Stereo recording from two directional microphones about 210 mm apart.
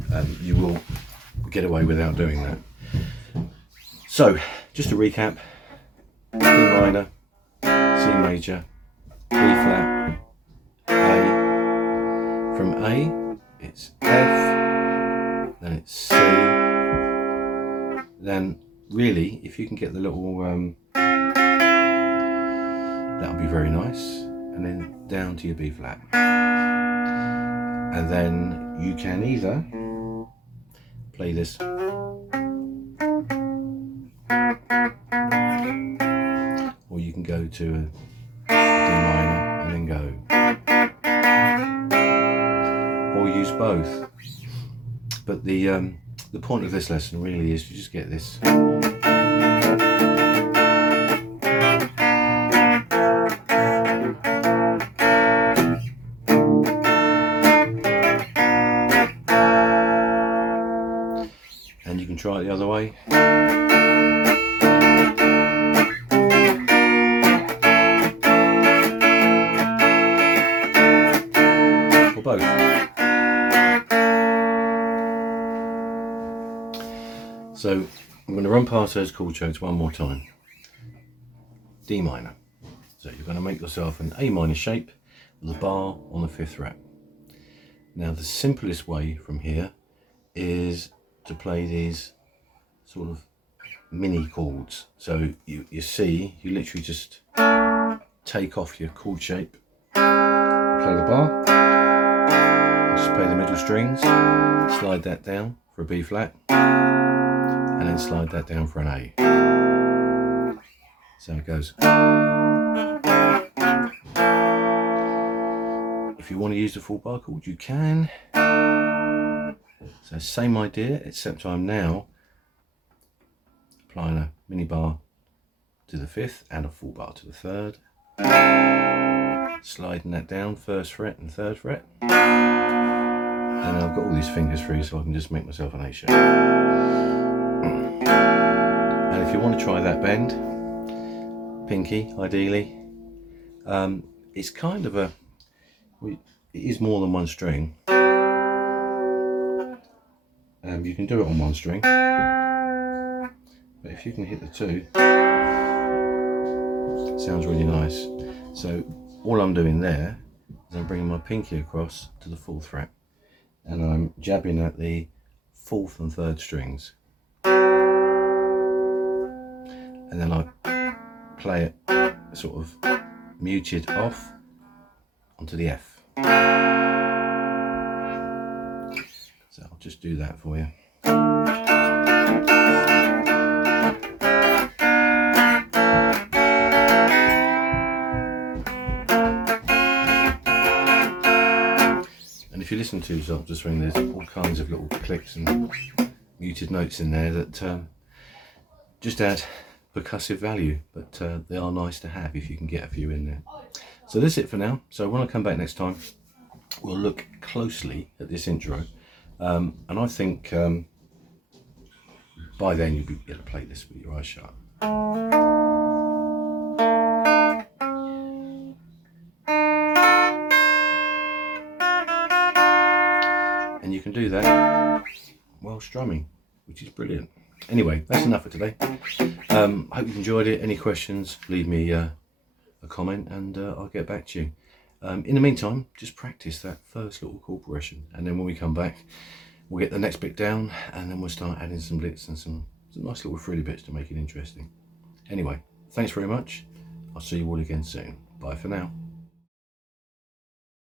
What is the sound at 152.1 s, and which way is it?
Music, 10° left (ahead or behind).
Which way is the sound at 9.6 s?
5° left (ahead or behind).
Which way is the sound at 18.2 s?
Centre (ahead or behind).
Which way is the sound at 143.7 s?
Centre (ahead or behind).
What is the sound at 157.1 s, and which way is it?
Speech, 5° right (ahead or behind).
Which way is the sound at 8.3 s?
5° left (ahead or behind).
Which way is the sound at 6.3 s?
10° left (ahead or behind).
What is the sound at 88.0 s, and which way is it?
Speech, centre (ahead or behind).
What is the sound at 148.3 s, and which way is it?
Music, 10° left (ahead or behind).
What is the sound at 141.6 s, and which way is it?
Speech, centre (ahead or behind).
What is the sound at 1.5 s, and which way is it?
Speech, centre (ahead or behind).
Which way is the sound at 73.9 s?
10° left (ahead or behind).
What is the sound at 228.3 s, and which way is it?
Speech, 5° left (ahead or behind).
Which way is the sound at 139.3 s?
Centre (ahead or behind).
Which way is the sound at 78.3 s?
5° left (ahead or behind).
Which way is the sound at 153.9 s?
5° right (ahead or behind).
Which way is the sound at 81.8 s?
5° left (ahead or behind).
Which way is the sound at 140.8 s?
Centre (ahead or behind).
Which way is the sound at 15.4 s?
Centre (ahead or behind).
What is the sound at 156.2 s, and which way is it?
Music, 45° right (ahead or behind).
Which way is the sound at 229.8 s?
5° left (ahead or behind).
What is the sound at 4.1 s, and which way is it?
Speech, 5° left (ahead or behind).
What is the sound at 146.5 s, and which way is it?
Speech, 5° right (ahead or behind).